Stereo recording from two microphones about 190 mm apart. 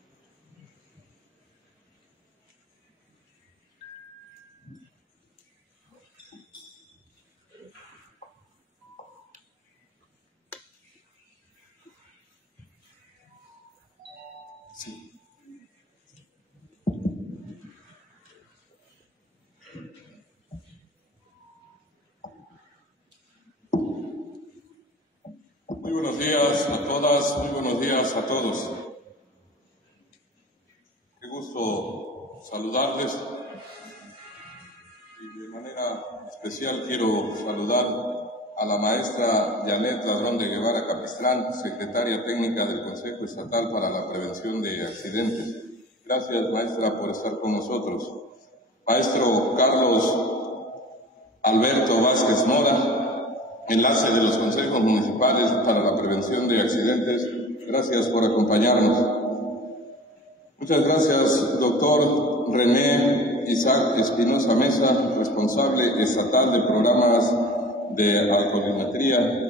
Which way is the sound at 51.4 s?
45° left (ahead or behind).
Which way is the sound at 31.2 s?
45° left (ahead or behind).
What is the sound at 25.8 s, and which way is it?
A man's voice, 45° left (ahead or behind).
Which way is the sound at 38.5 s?
45° left (ahead or behind).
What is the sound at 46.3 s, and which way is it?
A man's voice, 45° left (ahead or behind).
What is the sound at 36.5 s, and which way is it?
A man's voice, 45° left (ahead or behind).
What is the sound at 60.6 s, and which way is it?
A man's voice, 45° left (ahead or behind).